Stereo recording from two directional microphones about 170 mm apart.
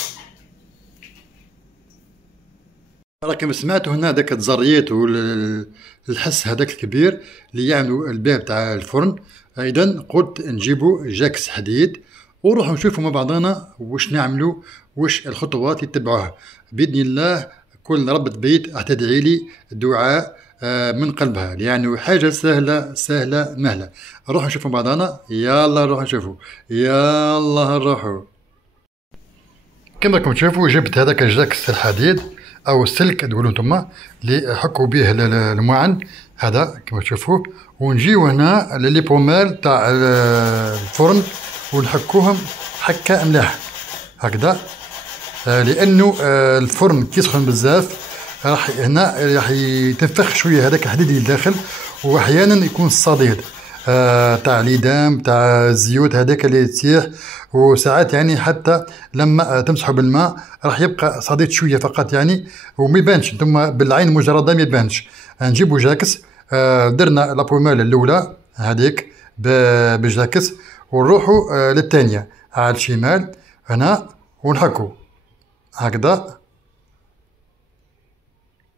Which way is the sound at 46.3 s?
5° left (ahead or behind).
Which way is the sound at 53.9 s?
Centre (ahead or behind).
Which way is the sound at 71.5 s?
Centre (ahead or behind).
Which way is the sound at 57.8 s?
Centre (ahead or behind).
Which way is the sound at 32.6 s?
Centre (ahead or behind).